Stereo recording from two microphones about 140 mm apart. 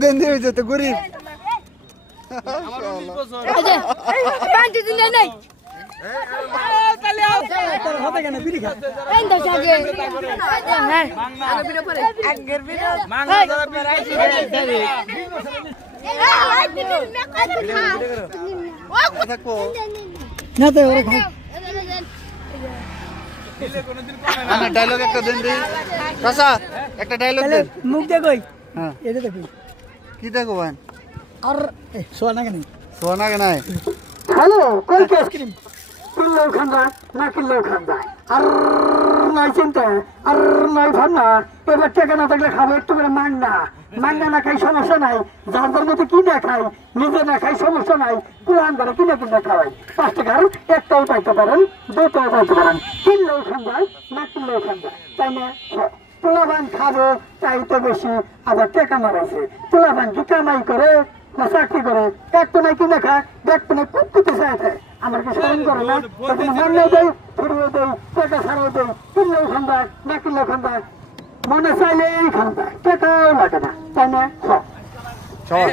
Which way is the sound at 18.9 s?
Centre (ahead or behind).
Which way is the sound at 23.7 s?
20° right (ahead or behind).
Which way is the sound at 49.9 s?
10° right (ahead or behind).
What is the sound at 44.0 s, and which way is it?
A woman's voice, 15° right (ahead or behind).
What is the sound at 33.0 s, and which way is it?
Speech, 15° right (ahead or behind).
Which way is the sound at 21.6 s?
55° right (ahead or behind).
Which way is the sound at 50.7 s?
15° left (ahead or behind).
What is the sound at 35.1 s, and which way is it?
Speech, 25° right (ahead or behind).